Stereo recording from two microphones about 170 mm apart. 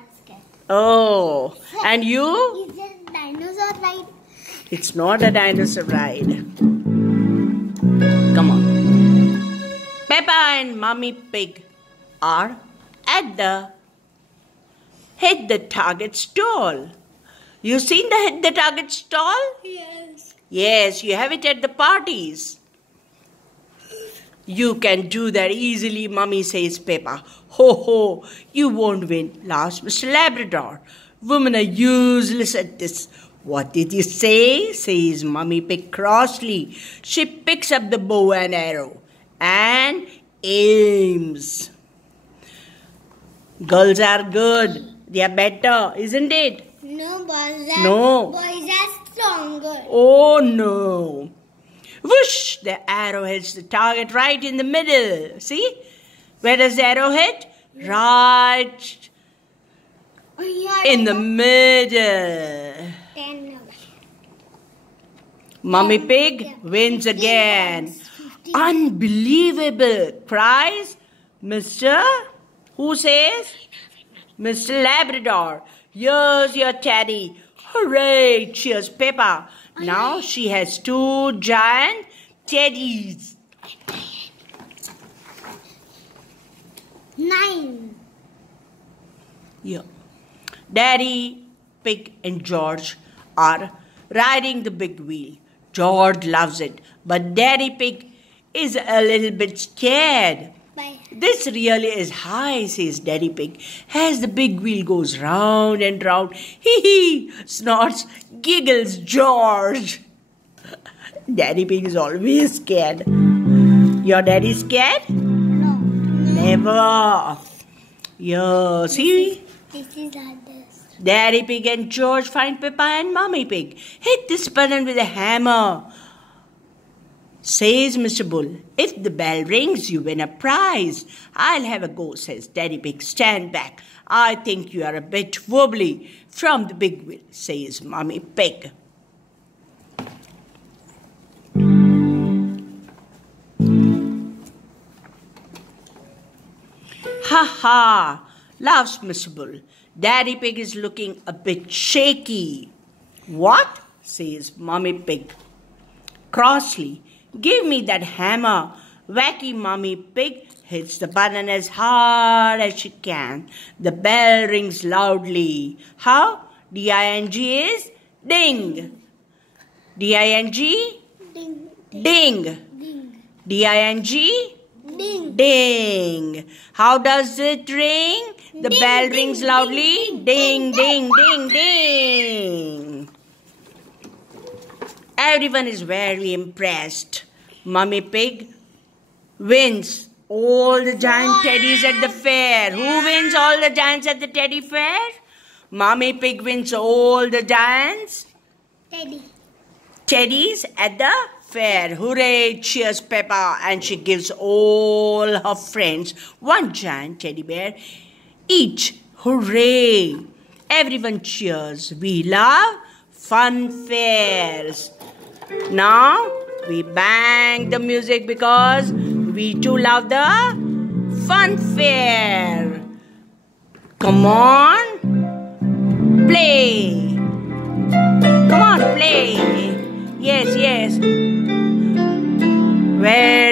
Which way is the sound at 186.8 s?
5° left (ahead or behind).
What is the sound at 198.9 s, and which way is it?
A child's voice, 35° right (ahead or behind).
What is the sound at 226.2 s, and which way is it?
Speech, centre (ahead or behind).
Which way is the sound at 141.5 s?
5° left (ahead or behind).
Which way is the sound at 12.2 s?
5° left (ahead or behind).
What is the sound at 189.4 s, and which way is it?
A woman's voice, centre (ahead or behind).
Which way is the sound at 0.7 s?
5° right (ahead or behind).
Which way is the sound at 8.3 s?
10° left (ahead or behind).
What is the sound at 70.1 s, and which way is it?
A woman's voice, 5° left (ahead or behind).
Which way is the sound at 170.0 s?
5° left (ahead or behind).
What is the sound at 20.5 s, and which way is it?
A woman's voice, centre (ahead or behind).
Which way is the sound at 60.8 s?
Centre (ahead or behind).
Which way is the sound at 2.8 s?
60° left (ahead or behind).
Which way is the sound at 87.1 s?
90° left.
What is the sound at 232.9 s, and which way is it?
Speech, 5° right (ahead or behind).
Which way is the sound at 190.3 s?
20° right (ahead or behind).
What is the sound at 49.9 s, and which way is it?
A man's voice, 10° left (ahead or behind).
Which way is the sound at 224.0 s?
Centre (ahead or behind).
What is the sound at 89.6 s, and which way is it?
A woman's voice, 5° left (ahead or behind).